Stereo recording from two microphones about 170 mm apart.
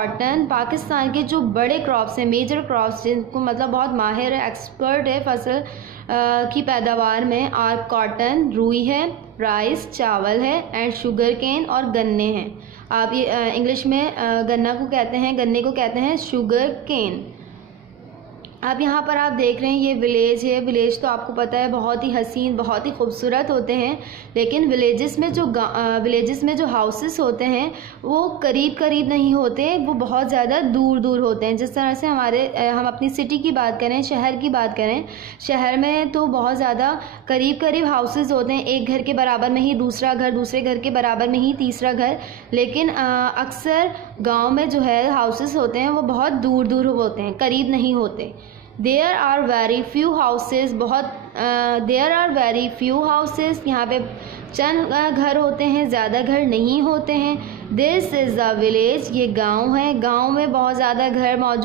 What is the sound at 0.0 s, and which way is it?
Speech, 60° right (ahead or behind).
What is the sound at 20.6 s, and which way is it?
A woman's voice, 60° right (ahead or behind).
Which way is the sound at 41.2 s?
55° right (ahead or behind).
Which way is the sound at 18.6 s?
55° right (ahead or behind).